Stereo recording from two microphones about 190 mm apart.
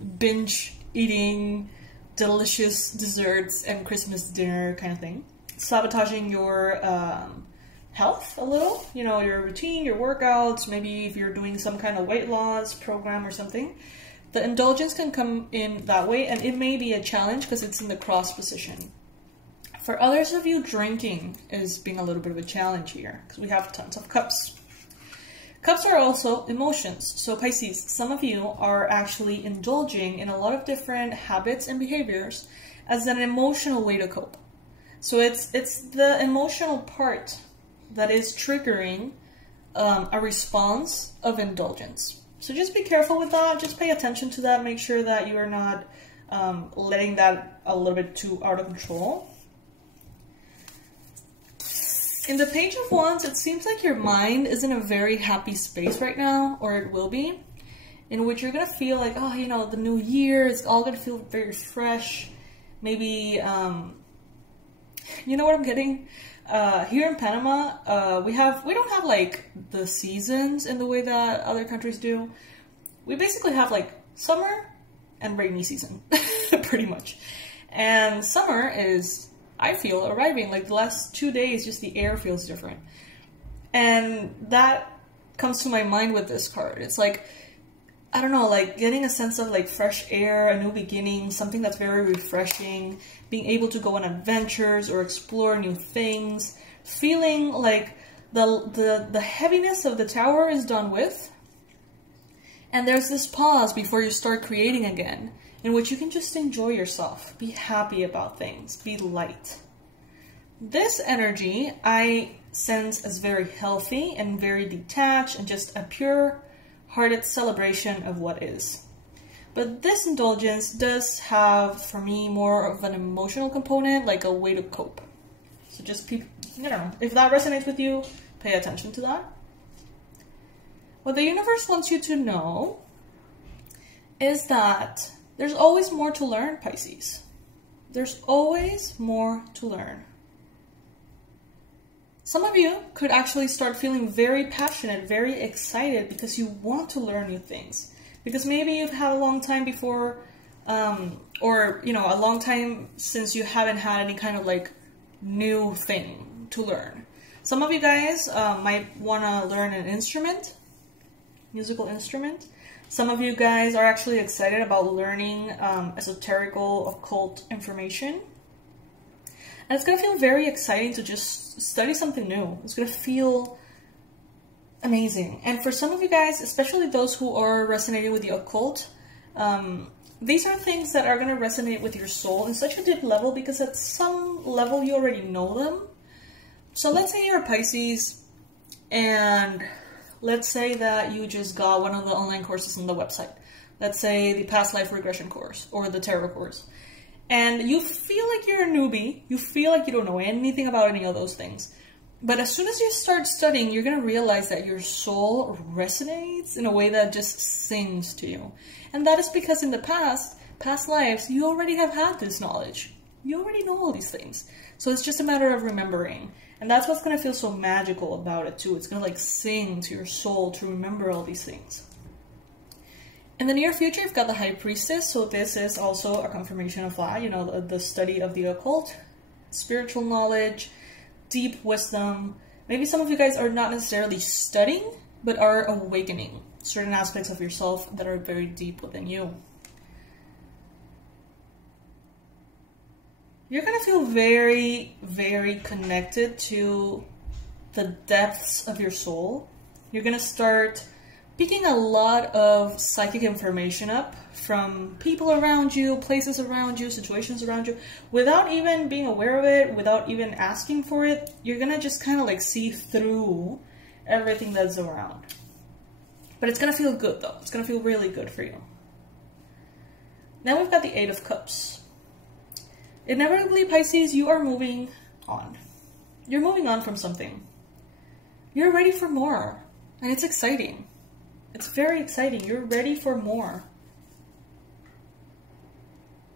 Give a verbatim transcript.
binge eating delicious desserts and Christmas dinner kind of thing. Sabotaging your um, health a little, you know, your routine, your workouts, maybe if you're doing some kind of weight loss program or something. The indulgence can come in that way, and it may be a challenge because it's in the cross position. For others of you, drinking is being a little bit of a challenge here because we have tons of cups. Cups are also emotions. So Pisces, some of you are actually indulging in a lot of different habits and behaviors as an emotional way to cope. So it's, it's the emotional part that is triggering um, a response of indulgence. So just be careful with that. Just pay attention to that. Make sure that you are not um, letting that a little bit too out of control. In the Page of Wands, it seems like your mind is in a very happy space right now, or it will be, in which you're going to feel like, oh, you know, the new year, it's all going to feel very fresh. Maybe, um, you know what I'm getting? Uh, here in Panama, uh, we have, we don't have like the seasons in the way that other countries do. We basically have like summer and rainy season, pretty much. And summer is, I feel, arriving. Like the last two days, just the air feels different. And that comes to my mind with this card. It's like, I don't know, like getting a sense of like fresh air, a new beginning, something that's very refreshing, being able to go on adventures or explore new things, feeling like the, the, the heaviness of the tower is done with. And there's this pause before you start creating again, in which you can just enjoy yourself, be happy about things, be light. This energy I sense as very healthy and very detached and just a pure-hearted celebration of what is. But this indulgence does have, for me, more of an emotional component, like a way to cope. So just, you know, if that resonates with you, pay attention to that. What the universe wants you to know is that there's always more to learn, Pisces. There's always more to learn. Some of you could actually start feeling very passionate, very excited because you want to learn new things. Because maybe you've had a long time before, um, or, you know, a long time since you haven't had any kind of like new thing to learn. Some of you guys uh, might want to learn an instrument, musical instrument. Some of you guys are actually excited about learning um, esoterical, occult information. And it's going to feel very exciting to just study something new. It's going to feel amazing. And for some of you guys, especially those who are resonating with the occult, um, these are things that are going to resonate with your soul in such a deep level because at some level you already know them. So let's say you're a Pisces and let's say that you just got one of the online courses on the website. Let's say the past life regression course or the tarot course. And you feel like you're a newbie. You feel like you don't know anything about any of those things. But as soon as you start studying, you're going to realize that your soul resonates in a way that just sings to you. And that is because in the past, past lives, you already have had this knowledge. You already know all these things. So it's just a matter of remembering. And that's what's going to feel so magical about it too. It's going to like sing to your soul to remember all these things. In the near future, you've got the High Priestess. So this is also a confirmation of that, you know, the, the study of the occult, spiritual knowledge, deep wisdom. Maybe some of you guys are not necessarily studying, but are awakening certain aspects of yourself that are very deep within you. You're going to feel very, very connected to the depths of your soul. You're going to start picking a lot of psychic information up from people around you, places around you, situations around you, without even being aware of it, without even asking for it. You're going to just kind of like see through everything that's around. But it's going to feel good though. It's going to feel really good for you. Now we've got the Eight of Cups. Inevitably, Pisces, you are moving on. You're moving on from something. You're ready for more. And it's exciting. It's very exciting. You're ready for more.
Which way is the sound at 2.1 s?
45° right (ahead or behind).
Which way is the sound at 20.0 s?
40° right (ahead or behind).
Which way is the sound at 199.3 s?
40° right (ahead or behind).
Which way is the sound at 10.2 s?
45° right (ahead or behind).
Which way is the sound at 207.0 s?
50° right (ahead or behind).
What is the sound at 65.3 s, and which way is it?
A woman's voice, 50° right (ahead or behind).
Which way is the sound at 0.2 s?
50° right (ahead or behind).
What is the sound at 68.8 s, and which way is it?
A woman's voice, 45° right (ahead or behind).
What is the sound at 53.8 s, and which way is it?
A woman's voice, 50° right (ahead or behind).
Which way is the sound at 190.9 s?
40° right (ahead or behind).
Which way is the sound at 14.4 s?
45° right (ahead or behind).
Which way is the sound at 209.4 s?
45° right (ahead or behind).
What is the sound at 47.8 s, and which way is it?
A woman's voice, 50° right (ahead or behind).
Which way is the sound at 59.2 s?
45° right (ahead or behind).